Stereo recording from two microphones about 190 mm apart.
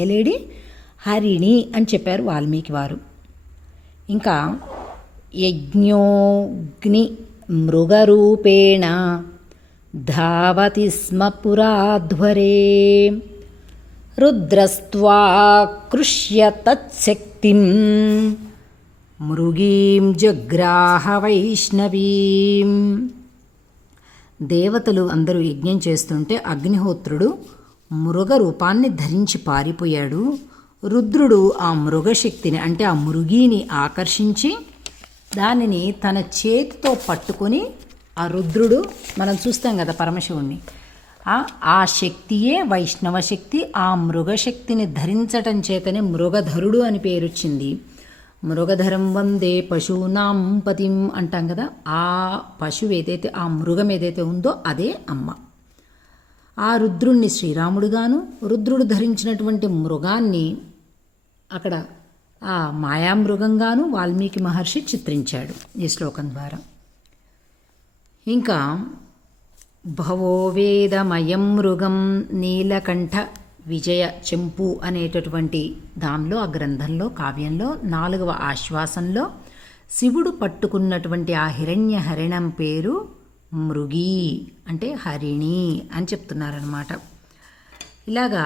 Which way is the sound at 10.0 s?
10° left (ahead or behind).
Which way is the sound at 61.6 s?
25° left (ahead or behind).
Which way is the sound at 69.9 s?
Centre (ahead or behind).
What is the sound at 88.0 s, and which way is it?
A woman's voice, 5° left (ahead or behind).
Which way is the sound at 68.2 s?
5° left (ahead or behind).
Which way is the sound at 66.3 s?
Centre (ahead or behind).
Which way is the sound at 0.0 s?
10° left (ahead or behind).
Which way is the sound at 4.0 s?
5° left (ahead or behind).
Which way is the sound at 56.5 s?
20° left (ahead or behind).